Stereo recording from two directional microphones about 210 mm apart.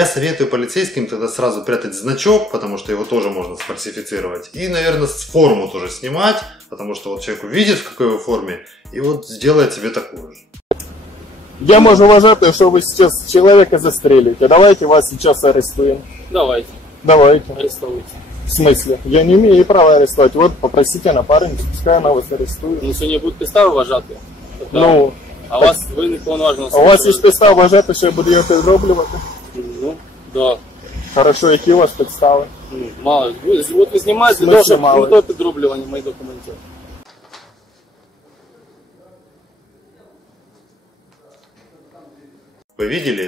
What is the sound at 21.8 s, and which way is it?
Speech, 30° left (ahead or behind).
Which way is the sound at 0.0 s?
Centre (ahead or behind).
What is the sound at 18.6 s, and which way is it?
Speech, 30° left (ahead or behind).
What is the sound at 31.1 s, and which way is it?
Speech, 30° left (ahead or behind).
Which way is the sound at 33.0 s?
5° left (ahead or behind).